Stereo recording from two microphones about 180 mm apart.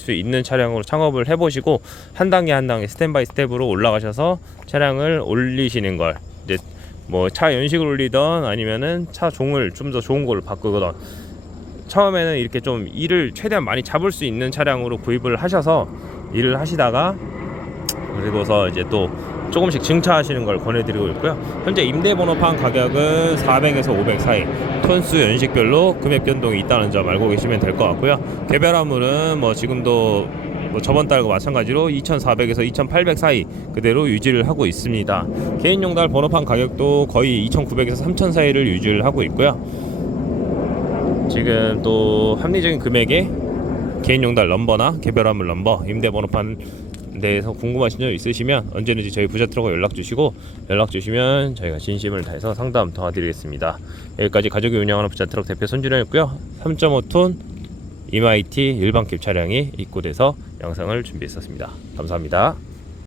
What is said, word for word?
수 있는 차량으로 창업을 해보시고 한 단계 한 단계 스텝 바이 스텝으로 올라가셔서 차량을 올리시는 걸, 이제 뭐 차 연식을 올리던 아니면은 차 종을 좀 더 좋은 걸로 바꾸거든, 처음에는 이렇게 좀 일을 최대한 많이 잡을 수 있는 차량으로 구입을 하셔서 일을 하시다가 그리고서 이제 또 조금씩 증차하시는 걸 권해드리고 있고요. 현재 임대번호판 가격은 사백에서 오백 사이, 톤수 연식별로 금액 변동이 있다는 점 알고 계시면 될 것 같고요. 개별화물은 뭐 지금도 뭐 저번 달과 마찬가지로 이천사백에서 이천팔백 사이 그대로 유지를 하고 있습니다. 개인용달 번호판 가격도 거의 이천구백에서 삼천 사이를 유지를 하고 있고요. 지금 또 합리적인 금액에 개인용달 넘버나 개별화물 넘버, 임대번호판 대해서 궁금하신 점 있으시면 언제든지 저희 부자트럭에 연락 주시고, 연락 주시면 저희가 진심을 다해서 상담 도와드리겠습니다. 여기까지 가족이 운영하는 부자트럭 대표 손준영이었고요. 삼 점 오 톤 이마이티 일반급 차량이 입고돼서 영상을 준비했었습니다. 감사합니다.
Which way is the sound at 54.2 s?
30° right (ahead or behind).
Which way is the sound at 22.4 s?
35° right (ahead or behind).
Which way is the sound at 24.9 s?
55° right (ahead or behind).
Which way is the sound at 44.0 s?
50° right (ahead or behind).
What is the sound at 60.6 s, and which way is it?
Speech, 10° right (ahead or behind).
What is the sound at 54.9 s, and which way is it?
Speech, 20° right (ahead or behind).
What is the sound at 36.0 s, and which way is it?
Speech, 40° right (ahead or behind).